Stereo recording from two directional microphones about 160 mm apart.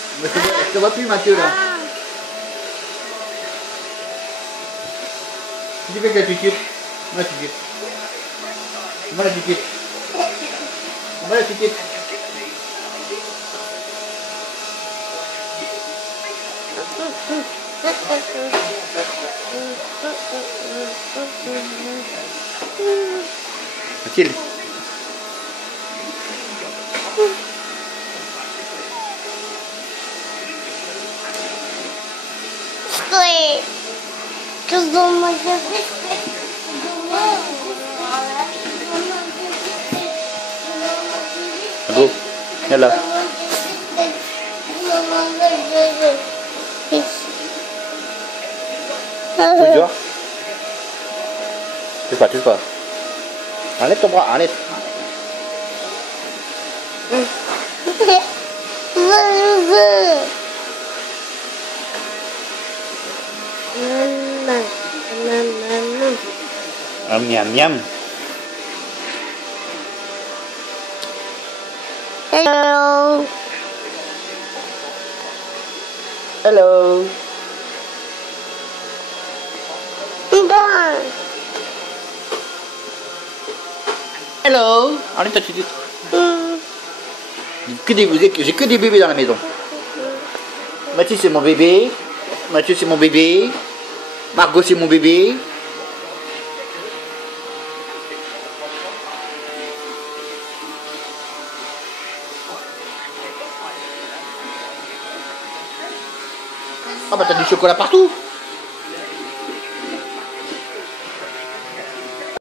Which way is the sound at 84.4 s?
5° right (ahead or behind).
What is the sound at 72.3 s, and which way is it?
Speech, 10° left (ahead or behind).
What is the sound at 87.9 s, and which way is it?
Speech, 5° left (ahead or behind).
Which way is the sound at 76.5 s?
25° right (ahead or behind).